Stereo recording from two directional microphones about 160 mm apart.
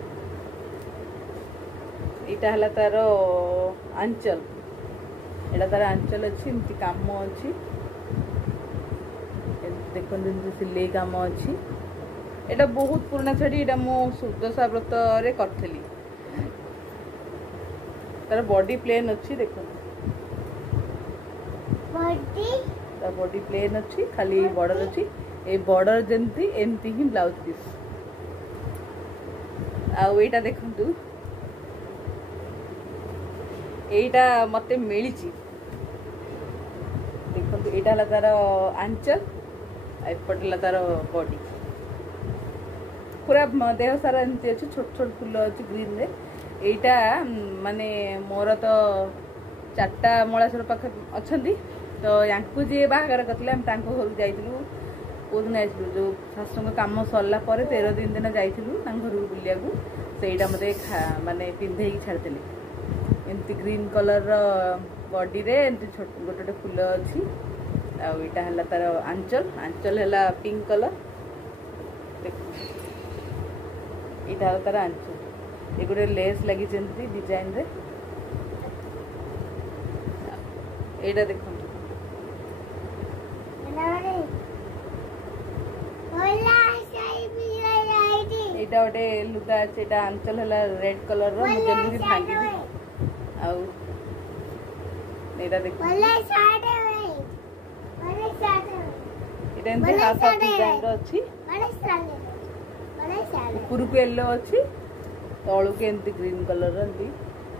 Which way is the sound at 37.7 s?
15° left (ahead or behind).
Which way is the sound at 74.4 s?
10° left (ahead or behind).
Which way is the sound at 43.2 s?
15° left (ahead or behind).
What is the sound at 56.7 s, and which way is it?
A woman's voice, 10° left (ahead or behind).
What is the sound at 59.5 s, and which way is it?
A woman's voice, 10° left (ahead or behind).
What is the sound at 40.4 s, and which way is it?
Speech, 5° left (ahead or behind).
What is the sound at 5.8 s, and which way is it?
Speech, 10° left (ahead or behind).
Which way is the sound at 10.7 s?
15° left (ahead or behind).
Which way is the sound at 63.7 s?
15° left (ahead or behind).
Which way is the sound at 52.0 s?
10° left (ahead or behind).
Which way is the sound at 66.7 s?
15° left (ahead or behind).